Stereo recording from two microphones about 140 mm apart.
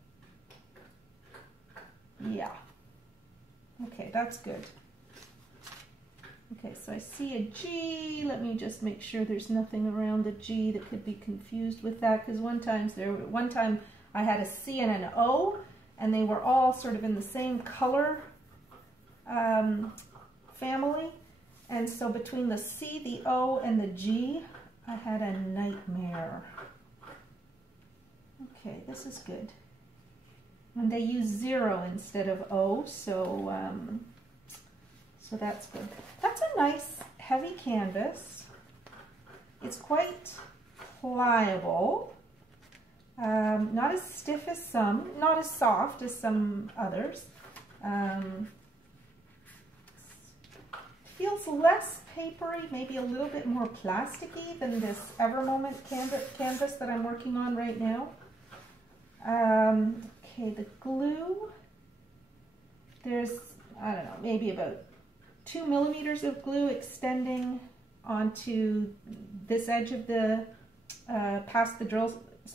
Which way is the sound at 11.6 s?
10° left (ahead or behind).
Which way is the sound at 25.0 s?
15° left (ahead or behind).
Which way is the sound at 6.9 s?
15° left (ahead or behind).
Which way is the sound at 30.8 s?
15° left (ahead or behind).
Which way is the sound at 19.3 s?
15° left (ahead or behind).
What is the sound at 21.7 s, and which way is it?
A woman's voice, 15° left (ahead or behind).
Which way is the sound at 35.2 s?
15° left (ahead or behind).